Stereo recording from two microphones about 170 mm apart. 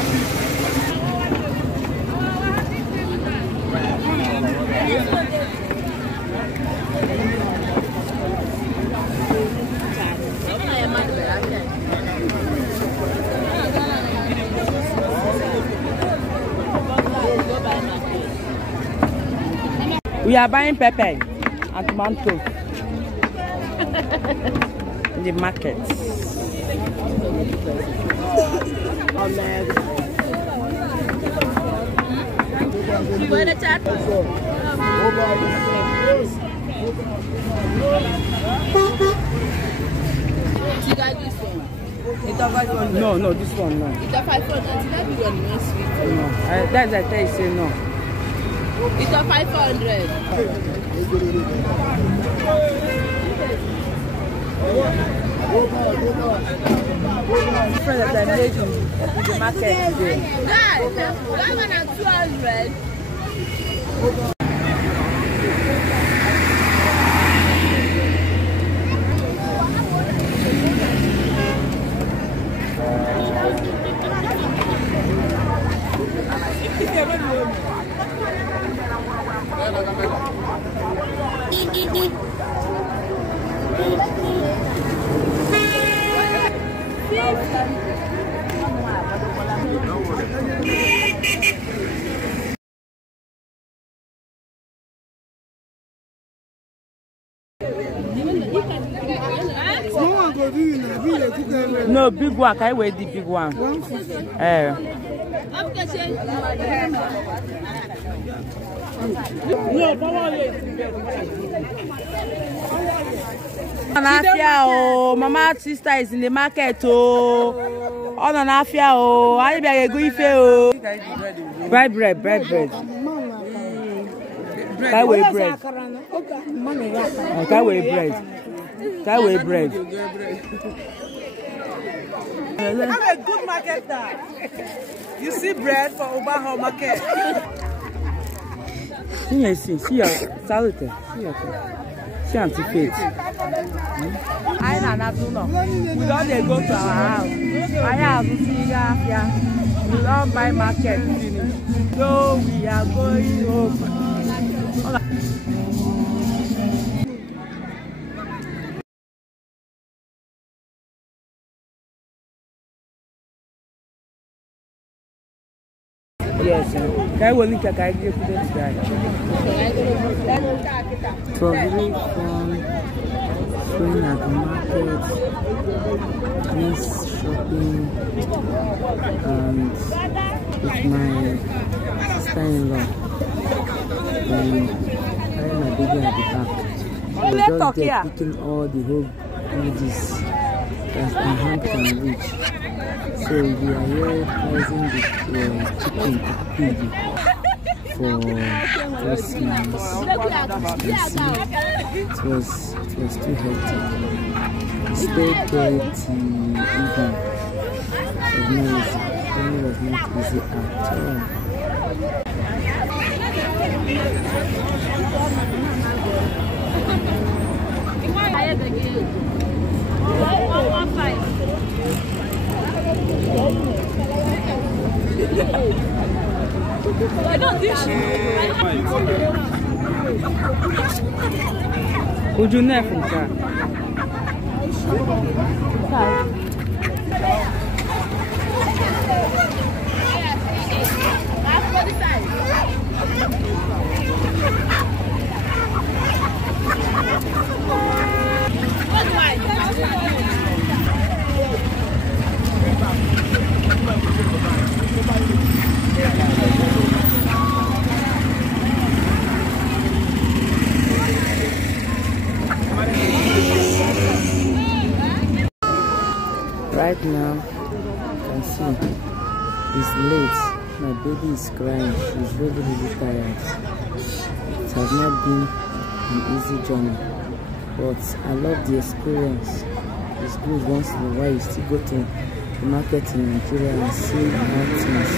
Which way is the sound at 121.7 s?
10° left (ahead or behind).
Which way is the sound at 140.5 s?
15° left (ahead or behind).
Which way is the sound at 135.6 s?
15° right (ahead or behind).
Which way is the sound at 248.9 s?
50° right (ahead or behind).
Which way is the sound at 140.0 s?
10° right (ahead or behind).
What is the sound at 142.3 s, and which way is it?
Speech, 5° left (ahead or behind).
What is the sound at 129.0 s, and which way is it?
Speech, 15° left (ahead or behind).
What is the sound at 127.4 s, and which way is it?
Speech, 15° left (ahead or behind).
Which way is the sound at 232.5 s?
5° right (ahead or behind).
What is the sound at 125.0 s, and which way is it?
Speech, 20° left (ahead or behind).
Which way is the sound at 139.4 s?
5° left (ahead or behind).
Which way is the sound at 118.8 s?
Centre (ahead or behind).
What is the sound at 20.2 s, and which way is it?
Speech, 5° left (ahead or behind).